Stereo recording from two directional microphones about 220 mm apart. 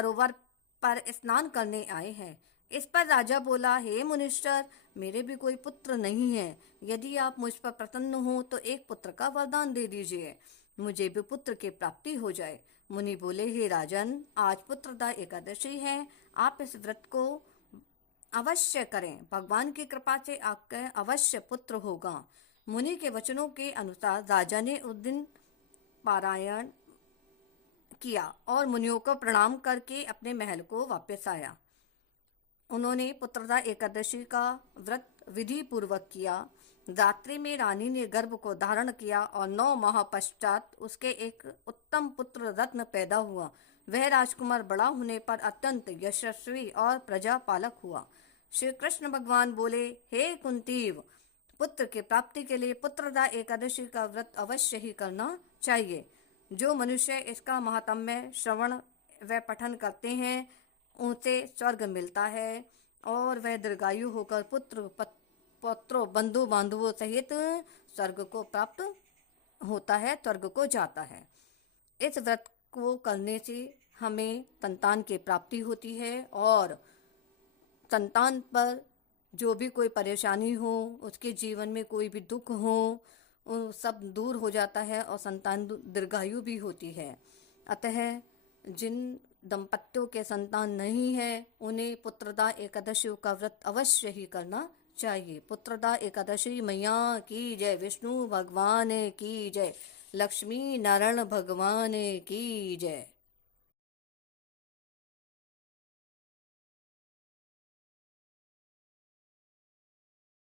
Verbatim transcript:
सरोवर पर स्नान करने आए हैं। इस पर राजा बोला, हे मुनिश्वर, मेरे भी कोई पुत्र नहीं है। यदि आप मुझ पर प्रसन्न हो तो एक पुत्र का वरदान दे दीजिए, मुझे भी पुत्र की प्राप्ति हो जाए। मुनि बोले, हे राजन, आज पुत्रदा एकादशी है, आप इस व्रत को अवश्य करें, भगवान की कृपा से आपका अवश्य पुत्र होगा। मुनि के वचनों के अनुसार राजा ने उस दिन पारायण किया और मुनियों को प्रणाम करके अपने महल को वापस आया। उन्होंने पुत्रदा एकादशी का व्रत विधि पूर्वक किया। रात्रि में रानी ने गर्भ को धारण किया और नौ माह पश्चात उसके एक उत्तम पुत्र रत्न पैदा हुआ। वह राजकुमार बड़ा होने पर अत्यंत यशस्वी और प्रजापालक हुआ। श्री कृष्ण भगवान बोले, हे कुंतीव, पुत्र की प्राप्ति के लिए पुत्रदा एकादशी का व्रत अवश्य ही करना चाहिए। जो मनुष्य इसका महात्म्य श्रवण व पठन करते हैं उनसे स्वर्ग मिलता है और वह दीर्घायु होकर पुत्र पत्रों बंधु बांधवों सहित स्वर्ग को प्राप्त होता है, स्वर्ग को जाता है। इस व्रत को करने से हमें संतान की प्राप्ति होती है और संतान पर जो भी कोई परेशानी हो, उसके जीवन में कोई भी दुख हो, सब दूर हो जाता है और संतान दीर्घायु भी होती है। अतः जिन दंपतियों के संतान नहीं है उन्हें पुत्रदा एकादशी का व्रत अवश्य ही करना चाहिए। पुत्रदा एकादशी मैया की जय, विष्णु भगवान की जय, लक्ष्मी नारायण भगवान की जय।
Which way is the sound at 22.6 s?
50° left (ahead or behind).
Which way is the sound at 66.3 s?
50° left (ahead or behind).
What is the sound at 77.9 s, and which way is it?
A woman's voice, 55° left (ahead or behind).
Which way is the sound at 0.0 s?
55° left (ahead or behind).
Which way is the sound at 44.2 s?
55° left (ahead or behind).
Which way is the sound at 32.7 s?
50° left (ahead or behind).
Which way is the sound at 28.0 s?
50° left (ahead or behind).